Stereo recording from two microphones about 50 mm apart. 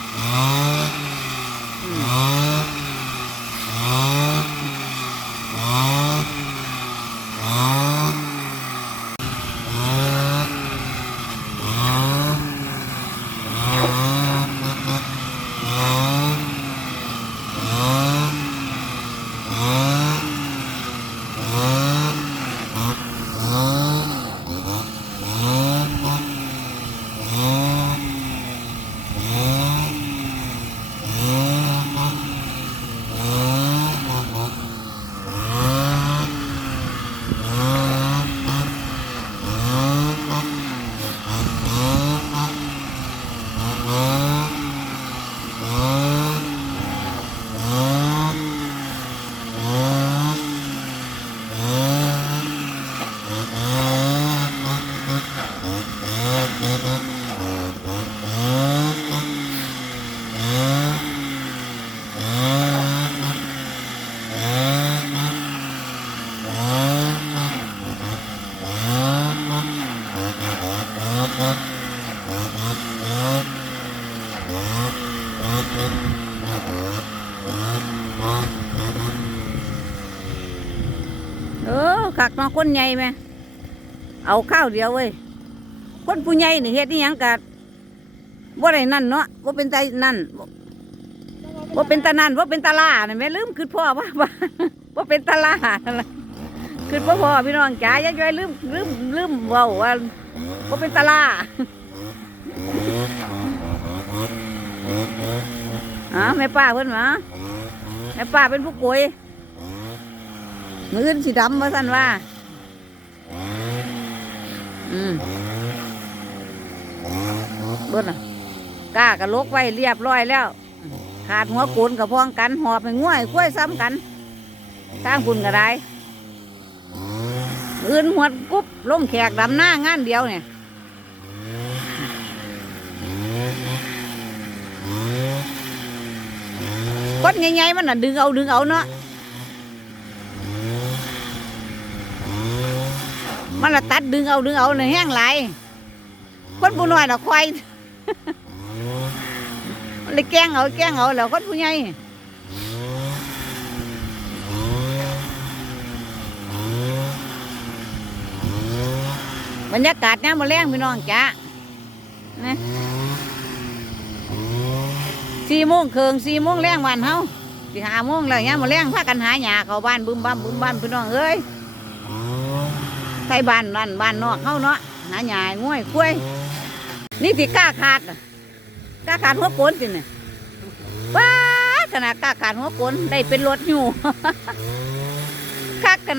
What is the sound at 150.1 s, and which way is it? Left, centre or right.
Speech, centre.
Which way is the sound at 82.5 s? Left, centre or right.
Right.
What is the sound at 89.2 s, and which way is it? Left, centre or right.
Speech, right.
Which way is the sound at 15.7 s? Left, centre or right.
Centre.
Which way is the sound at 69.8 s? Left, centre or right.
Centre.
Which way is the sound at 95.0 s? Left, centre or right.
Right.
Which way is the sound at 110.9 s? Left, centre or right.
Right.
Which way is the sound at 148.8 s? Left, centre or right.
Left.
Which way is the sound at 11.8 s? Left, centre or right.
Left.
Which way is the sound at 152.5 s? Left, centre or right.
Centre.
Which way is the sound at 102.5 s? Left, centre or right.
Right.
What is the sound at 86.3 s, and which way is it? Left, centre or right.
A woman's voice, right.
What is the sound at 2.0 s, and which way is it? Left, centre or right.
Chainsaw, centre.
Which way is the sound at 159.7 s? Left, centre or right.
Right.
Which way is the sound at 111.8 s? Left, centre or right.
Right.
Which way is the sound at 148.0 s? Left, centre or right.
Centre.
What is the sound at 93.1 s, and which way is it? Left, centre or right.
Speech, right.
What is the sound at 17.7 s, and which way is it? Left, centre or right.
Chainsaw, centre.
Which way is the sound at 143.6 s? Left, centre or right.
Centre.